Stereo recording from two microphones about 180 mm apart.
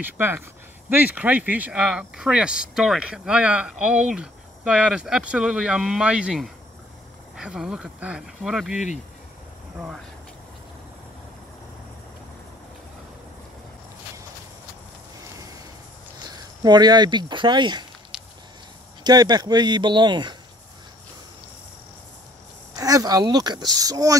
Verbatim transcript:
Back. These crayfish are prehistoric. They are old. They are just absolutely amazing. Have a look at that. What a beauty. Right. Rightio, big cray. Go back where you belong. Have a look at the size.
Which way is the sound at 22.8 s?
20° right (ahead or behind).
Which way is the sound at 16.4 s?
25° right (ahead or behind).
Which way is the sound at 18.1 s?
5° right (ahead or behind).